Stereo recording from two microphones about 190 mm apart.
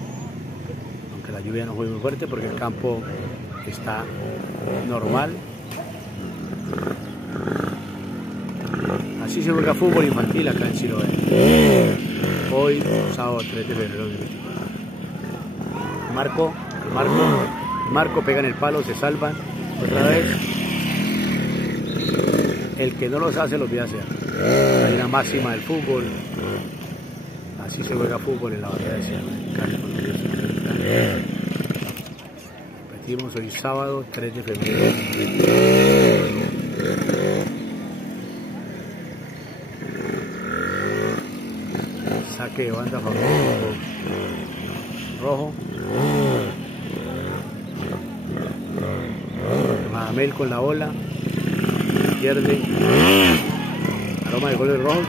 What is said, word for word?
aunque la lluvia no fue muy fuerte porque el campo está normal. Así se juega fútbol infantil acá en Siloé. Hoy, sábado tres de febrero. Marco, Marco, Marco pega en el palo, se salvan. Otra vez. El que no los hace, los voy a hacer. Hay una máxima del fútbol. Así se juega fútbol en la barriada de Siloé. Repetimos, hoy sábado tres de febrero. Saque de banda favorito rojo. Mahamel con la ola. Pierde. Aroma de gol del rojo.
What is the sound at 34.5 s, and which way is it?
Chainsaw, 60° left (ahead or behind).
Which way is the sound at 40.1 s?
70° left (ahead or behind).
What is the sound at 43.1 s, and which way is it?
Speech, 55° left (ahead or behind).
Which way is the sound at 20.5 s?
40° left (ahead or behind).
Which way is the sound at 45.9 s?
45° left (ahead or behind).